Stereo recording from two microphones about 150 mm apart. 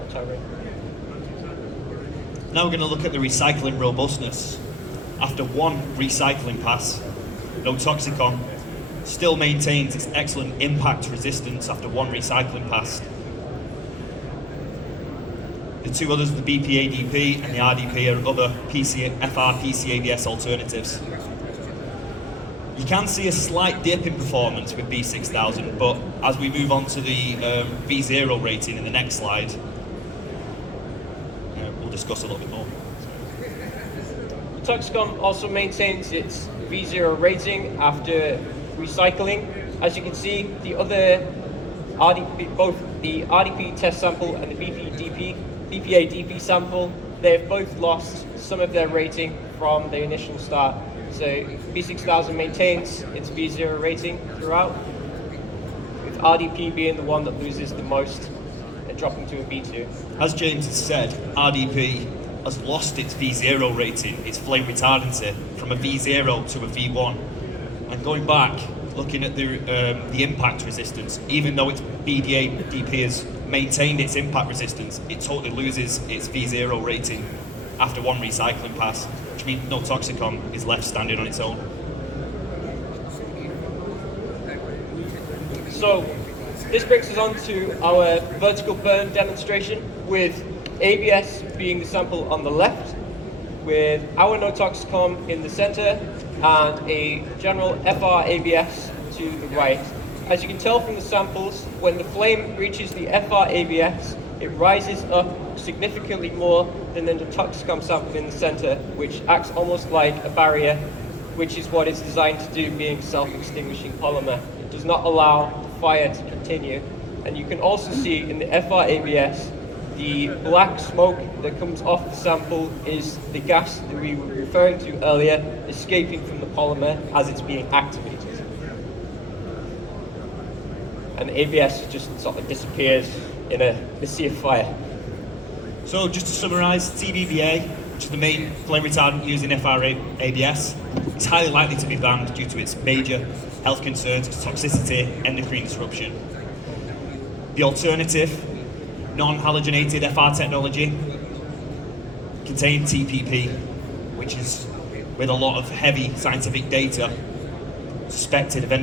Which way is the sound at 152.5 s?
50° left (ahead or behind).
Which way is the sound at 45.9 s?
50° left (ahead or behind).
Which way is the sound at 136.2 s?
50° left (ahead or behind).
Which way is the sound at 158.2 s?
50° left (ahead or behind).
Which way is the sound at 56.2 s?
50° left (ahead or behind).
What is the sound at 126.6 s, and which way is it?
A man's voice, 50° left (ahead or behind).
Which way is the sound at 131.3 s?
50° left (ahead or behind).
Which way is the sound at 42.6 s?
50° left (ahead or behind).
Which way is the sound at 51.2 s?
50° left (ahead or behind).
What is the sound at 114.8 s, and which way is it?
A man's voice, 50° left (ahead or behind).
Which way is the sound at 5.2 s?
50° left (ahead or behind).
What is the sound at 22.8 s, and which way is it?
A man's voice, 50° left (ahead or behind).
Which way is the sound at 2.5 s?
50° left (ahead or behind).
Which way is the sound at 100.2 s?
50° left (ahead or behind).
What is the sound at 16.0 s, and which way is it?
A man's voice, 50° left (ahead or behind).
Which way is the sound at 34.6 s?
50° left (ahead or behind).